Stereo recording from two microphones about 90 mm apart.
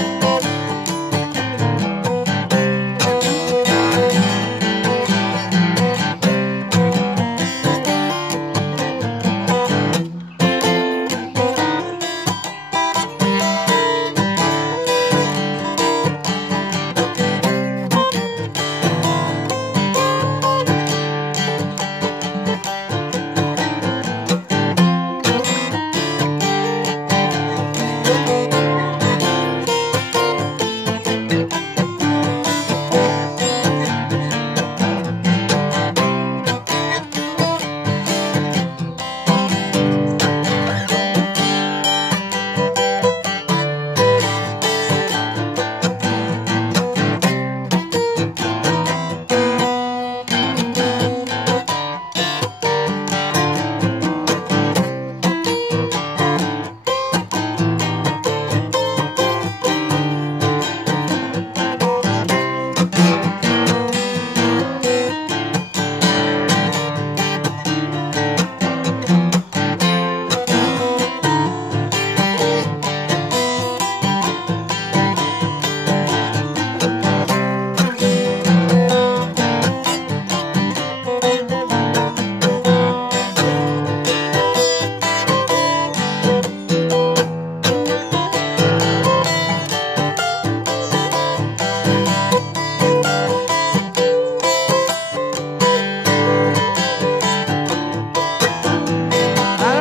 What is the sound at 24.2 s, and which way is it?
Music, 45° right (ahead or behind).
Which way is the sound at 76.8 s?
45° right (ahead or behind).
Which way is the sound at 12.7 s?
45° right (ahead or behind).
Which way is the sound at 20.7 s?
50° right (ahead or behind).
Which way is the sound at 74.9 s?
40° right (ahead or behind).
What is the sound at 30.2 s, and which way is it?
Music, 40° right (ahead or behind).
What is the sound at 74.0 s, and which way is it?
Music, 50° right (ahead or behind).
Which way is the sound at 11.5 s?
25° right (ahead or behind).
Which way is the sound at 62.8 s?
40° right (ahead or behind).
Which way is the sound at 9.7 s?
50° right (ahead or behind).